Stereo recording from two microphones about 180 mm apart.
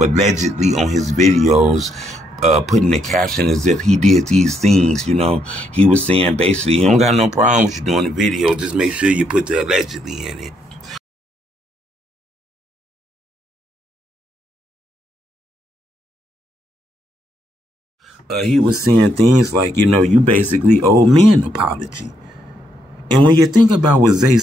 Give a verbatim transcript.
allegedly on his videos, uh, putting the caption as if he did these things, you know. He was saying basically, he don't got no problem with you doing the video. Just make sure you put the allegedly in it. Uh, he was saying things like, you know, you basically owe me an apology. And when you think about what Zay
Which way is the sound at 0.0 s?
40° right (ahead or behind).